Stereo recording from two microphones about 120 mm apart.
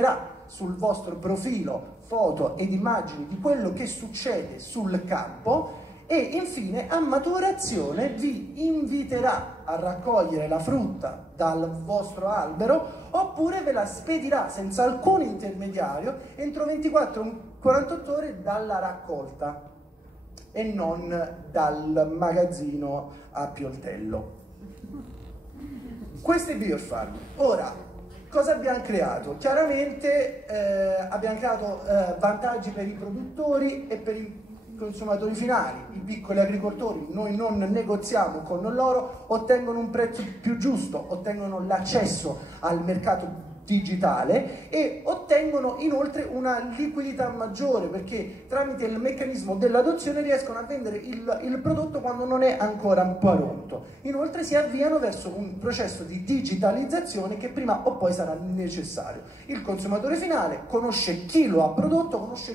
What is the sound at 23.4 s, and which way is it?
Speech, 20° left (ahead or behind).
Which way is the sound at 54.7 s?
20° left (ahead or behind).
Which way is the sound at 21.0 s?
20° left (ahead or behind).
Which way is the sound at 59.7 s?
20° left (ahead or behind).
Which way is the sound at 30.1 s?
20° left (ahead or behind).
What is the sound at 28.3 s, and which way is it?
Speech, 20° left (ahead or behind).